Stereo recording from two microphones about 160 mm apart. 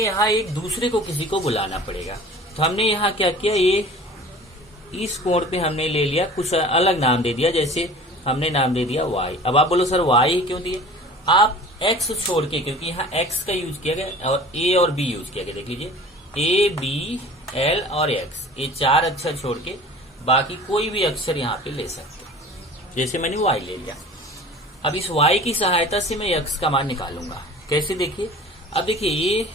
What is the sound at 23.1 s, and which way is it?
Speech, 45° left (ahead or behind).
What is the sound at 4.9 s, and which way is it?
A man's voice, 40° left (ahead or behind).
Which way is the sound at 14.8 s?
40° left (ahead or behind).